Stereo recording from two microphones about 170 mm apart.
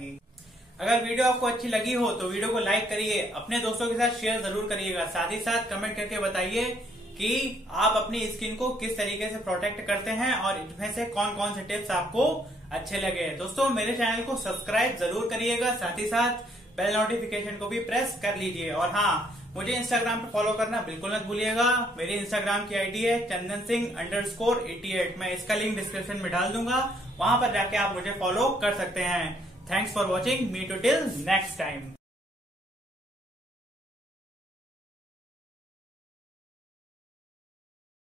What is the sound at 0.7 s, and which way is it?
A man's voice, centre (ahead or behind).